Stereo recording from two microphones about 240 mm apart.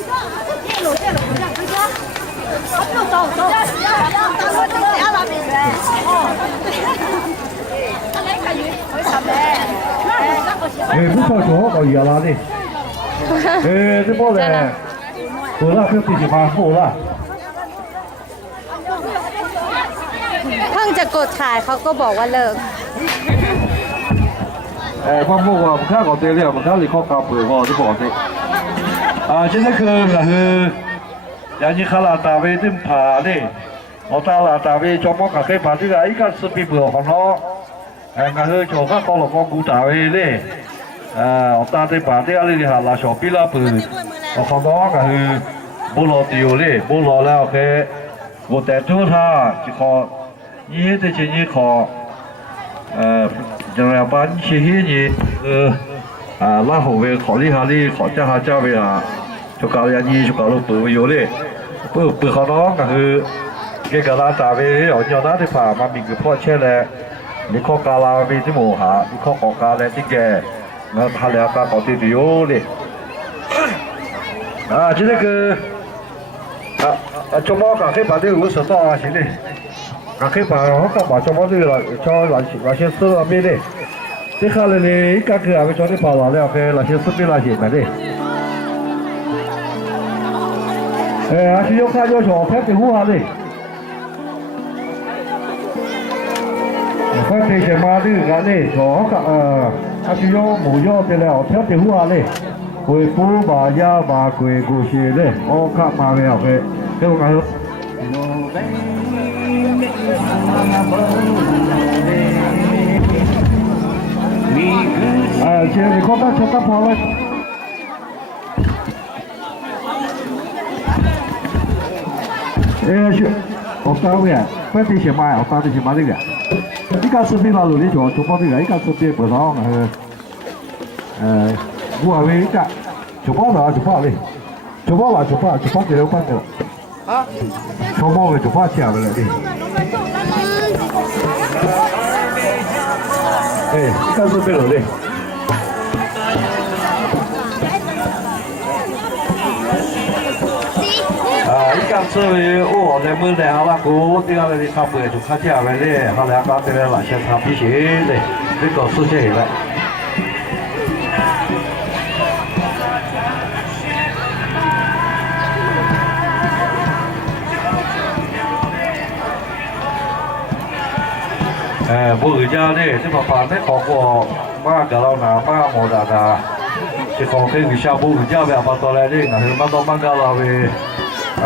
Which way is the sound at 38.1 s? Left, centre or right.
Centre.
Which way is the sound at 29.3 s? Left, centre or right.
Centre.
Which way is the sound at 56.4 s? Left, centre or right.
Centre.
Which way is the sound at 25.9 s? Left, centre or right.
Centre.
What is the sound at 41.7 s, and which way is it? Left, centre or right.
Speech, centre.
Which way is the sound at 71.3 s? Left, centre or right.
Centre.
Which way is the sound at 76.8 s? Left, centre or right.
Centre.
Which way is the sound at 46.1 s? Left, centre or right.
Centre.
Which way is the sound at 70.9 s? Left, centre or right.
Centre.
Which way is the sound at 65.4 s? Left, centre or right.
Centre.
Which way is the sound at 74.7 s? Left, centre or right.
Centre.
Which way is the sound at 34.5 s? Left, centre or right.
Centre.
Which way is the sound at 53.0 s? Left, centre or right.
Centre.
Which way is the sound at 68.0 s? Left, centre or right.
Centre.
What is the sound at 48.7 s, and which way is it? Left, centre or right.
Speech, centre.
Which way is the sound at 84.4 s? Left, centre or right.
Centre.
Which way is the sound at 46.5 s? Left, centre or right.
Left.